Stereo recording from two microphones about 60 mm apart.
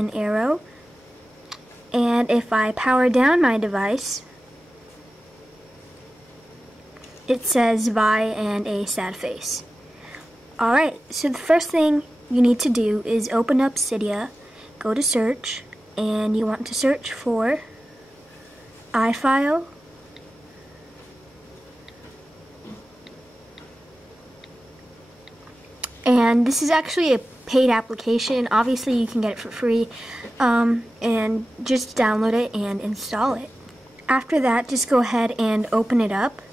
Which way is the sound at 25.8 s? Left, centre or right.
Centre.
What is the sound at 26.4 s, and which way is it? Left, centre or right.
A woman's voice, centre.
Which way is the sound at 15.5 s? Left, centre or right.
Centre.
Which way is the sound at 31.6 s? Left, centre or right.
Centre.